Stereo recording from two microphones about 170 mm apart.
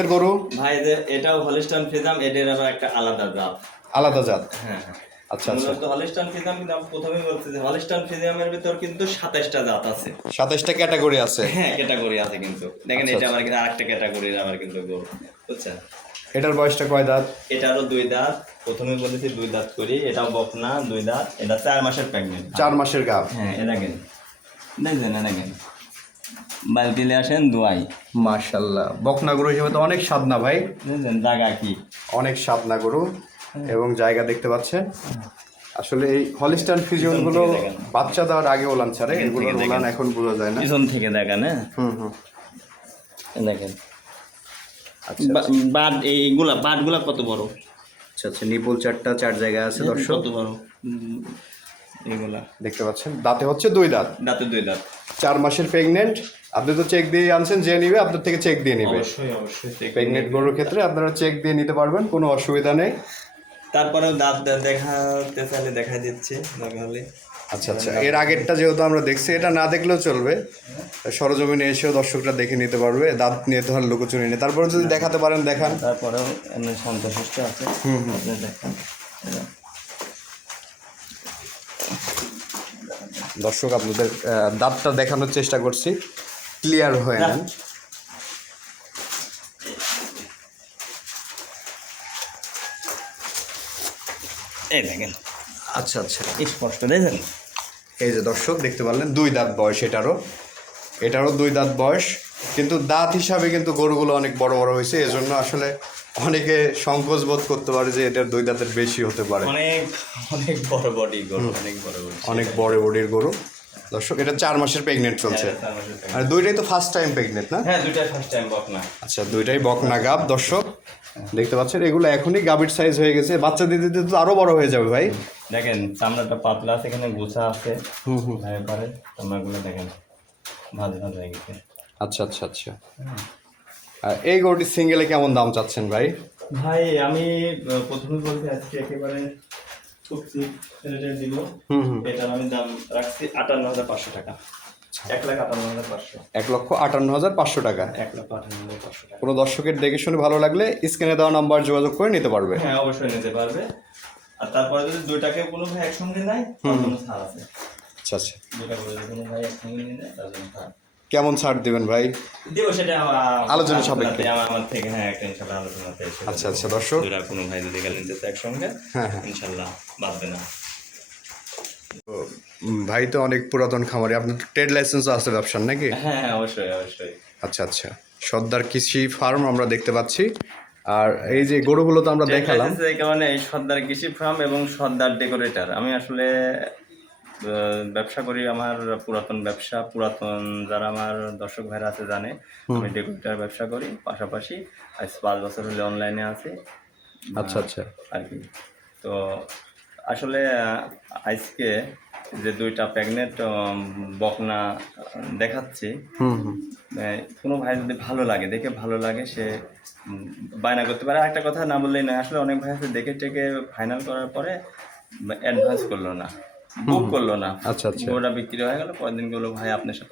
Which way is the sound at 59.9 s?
5° right (ahead or behind).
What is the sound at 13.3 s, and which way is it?
A man's voice, 70° right (ahead or behind).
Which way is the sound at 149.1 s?
Centre (ahead or behind).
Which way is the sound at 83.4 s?
15° right (ahead or behind).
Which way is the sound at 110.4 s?
30° right (ahead or behind).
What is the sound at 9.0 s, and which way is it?
A man's voice, 85° right.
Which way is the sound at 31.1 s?
40° left (ahead or behind).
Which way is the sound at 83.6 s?
5° right (ahead or behind).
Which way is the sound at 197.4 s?
5° left (ahead or behind).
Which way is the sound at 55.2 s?
10° right (ahead or behind).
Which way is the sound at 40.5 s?
30° right (ahead or behind).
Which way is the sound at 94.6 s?
45° right (ahead or behind).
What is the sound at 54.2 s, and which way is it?
A man's voice, 70° right (ahead or behind).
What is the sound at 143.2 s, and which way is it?
Speech, 65° left (ahead or behind).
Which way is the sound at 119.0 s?
5° right (ahead or behind).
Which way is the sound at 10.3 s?
Centre (ahead or behind).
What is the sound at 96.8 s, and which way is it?
Speech, 80° right.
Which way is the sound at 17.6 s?
80° right.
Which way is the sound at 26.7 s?
65° left (ahead or behind).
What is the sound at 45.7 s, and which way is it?
A man's voice, 25° right (ahead or behind).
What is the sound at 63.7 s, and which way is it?
A man's voice, 70° right (ahead or behind).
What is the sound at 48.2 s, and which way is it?
Speech, 5° right (ahead or behind).